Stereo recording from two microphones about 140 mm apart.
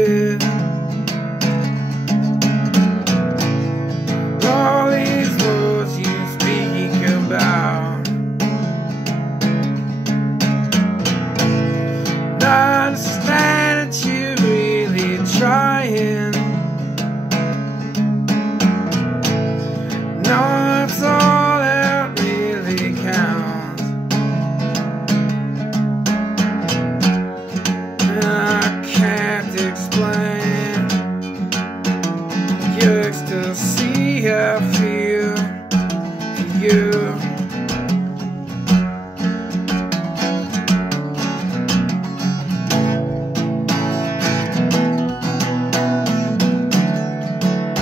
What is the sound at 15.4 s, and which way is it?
Music, 15° left (ahead or behind).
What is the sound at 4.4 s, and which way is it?
Music, 20° left (ahead or behind).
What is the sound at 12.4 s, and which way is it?
Music, 10° left (ahead or behind).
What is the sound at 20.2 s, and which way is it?
Music, 10° left (ahead or behind).